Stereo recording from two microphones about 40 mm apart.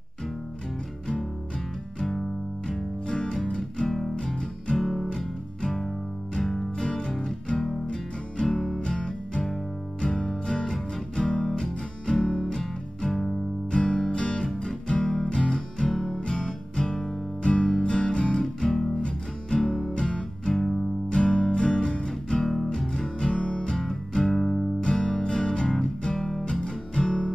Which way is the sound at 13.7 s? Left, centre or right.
Centre.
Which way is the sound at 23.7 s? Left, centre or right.
Centre.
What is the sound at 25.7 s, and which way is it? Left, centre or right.
Guitar, centre.